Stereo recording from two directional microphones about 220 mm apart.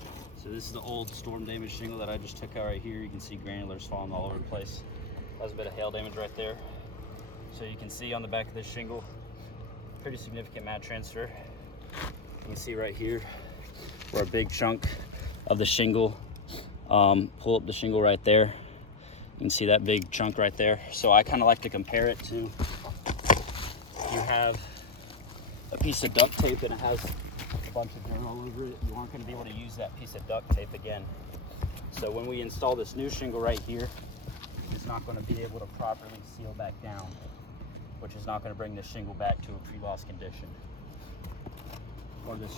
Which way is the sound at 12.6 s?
15° left (ahead or behind).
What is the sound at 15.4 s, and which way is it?
Speech, 25° left (ahead or behind).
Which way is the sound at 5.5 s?
20° left (ahead or behind).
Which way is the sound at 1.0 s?
35° left (ahead or behind).